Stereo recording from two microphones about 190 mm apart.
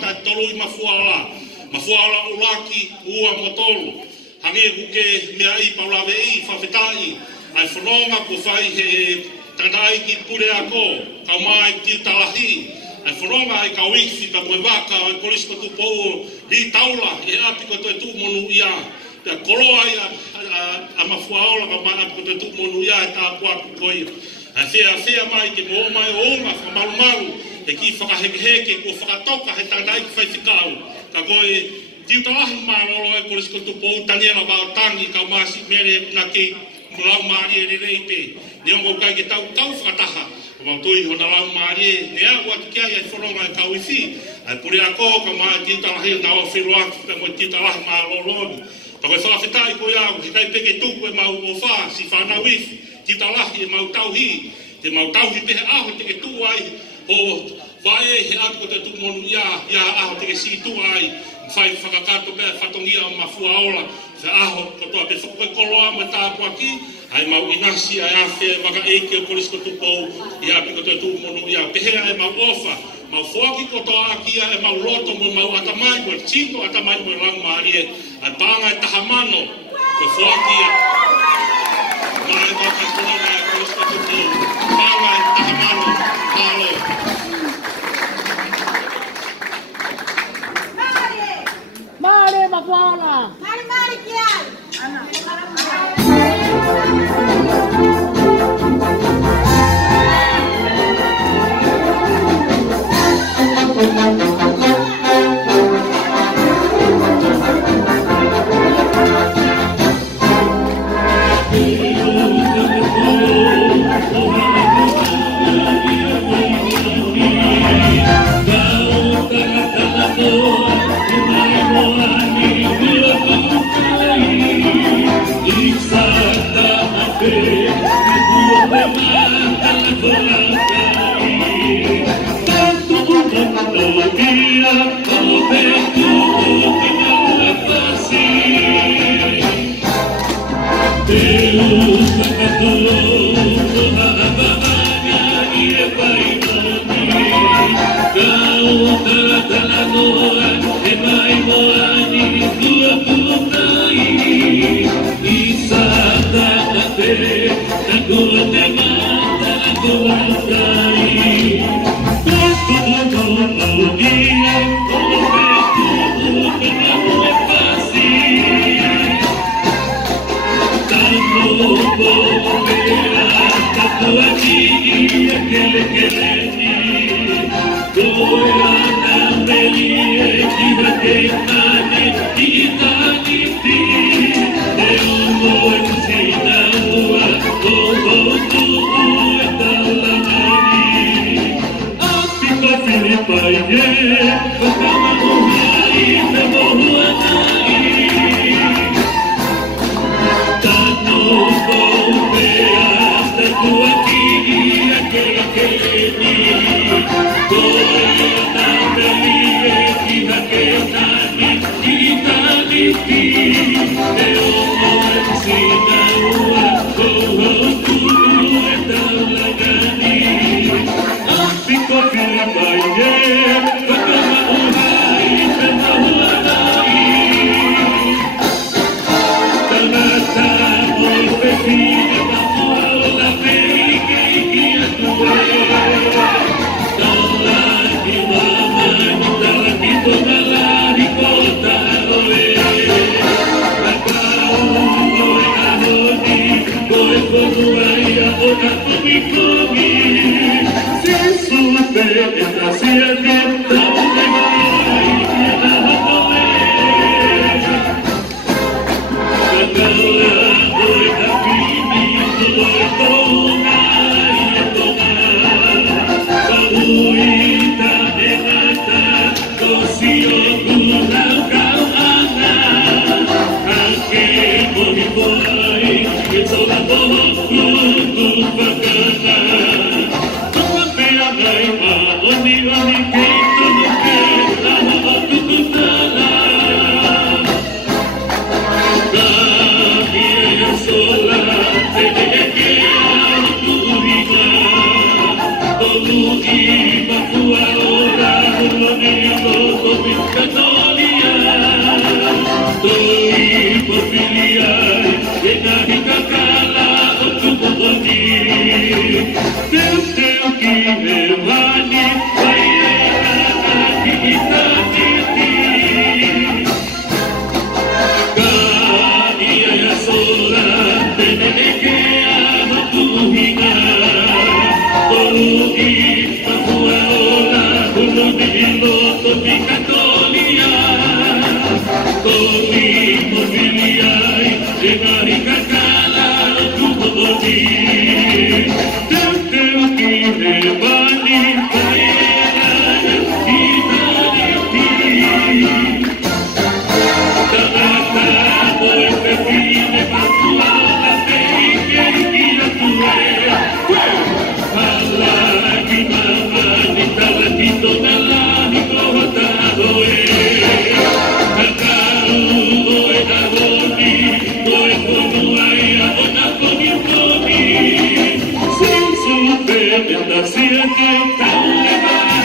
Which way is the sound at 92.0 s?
40° right (ahead or behind).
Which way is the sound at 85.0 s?
60° left (ahead or behind).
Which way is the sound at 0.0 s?
60° left (ahead or behind).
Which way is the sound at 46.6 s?
60° left (ahead or behind).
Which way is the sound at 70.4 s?
60° left (ahead or behind).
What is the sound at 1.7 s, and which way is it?
A man's voice, 55° left (ahead or behind).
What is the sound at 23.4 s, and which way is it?
A man's voice, 55° left (ahead or behind).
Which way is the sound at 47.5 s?
60° left (ahead or behind).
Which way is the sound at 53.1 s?
60° left (ahead or behind).